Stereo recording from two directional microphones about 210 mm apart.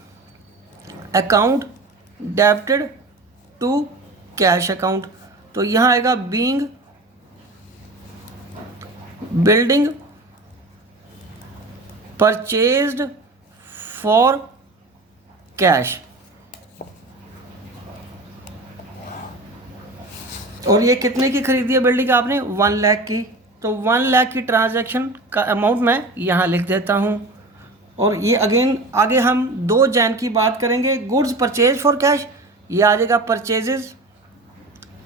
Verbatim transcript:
Account debited to cash account, तो यहाँ आएगा being building purchased for cash, और ये कितने की खरीदी है बिल्डिंग आपने, वन लाख की, तो वन लाख की ट्रांजैक्शन का अमाउंट मैं यहाँ लिख देता हूँ। और ये अगेन आगे हम दो जैन की बात करेंगे, गुड्स परचेज फॉर कैश, ये आ जाएगा परचेजेज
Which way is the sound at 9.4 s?
15° right (ahead or behind).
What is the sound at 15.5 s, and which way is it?
Speech, 10° right (ahead or behind).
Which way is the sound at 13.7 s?
10° right (ahead or behind).